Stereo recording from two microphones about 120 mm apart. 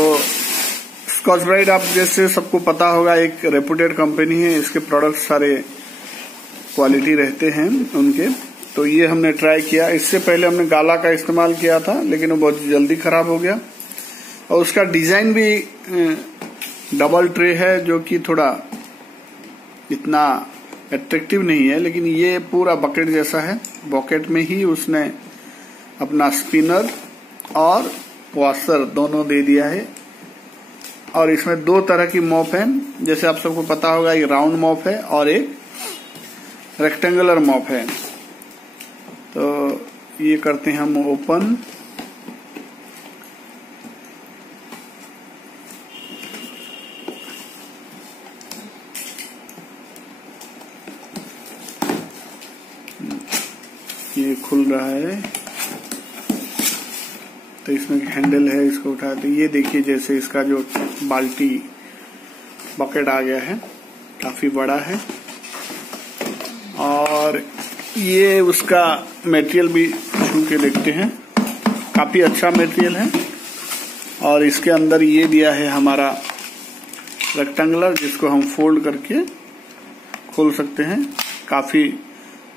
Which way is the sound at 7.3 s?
20° right (ahead or behind).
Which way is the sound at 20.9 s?
5° right (ahead or behind).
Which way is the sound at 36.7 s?
Centre (ahead or behind).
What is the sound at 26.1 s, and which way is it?
Speech, 5° right (ahead or behind).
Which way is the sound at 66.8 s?
5° left (ahead or behind).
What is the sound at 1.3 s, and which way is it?
Speech, 5° right (ahead or behind).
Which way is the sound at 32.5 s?
15° right (ahead or behind).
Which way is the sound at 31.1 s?
Centre (ahead or behind).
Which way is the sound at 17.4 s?
10° right (ahead or behind).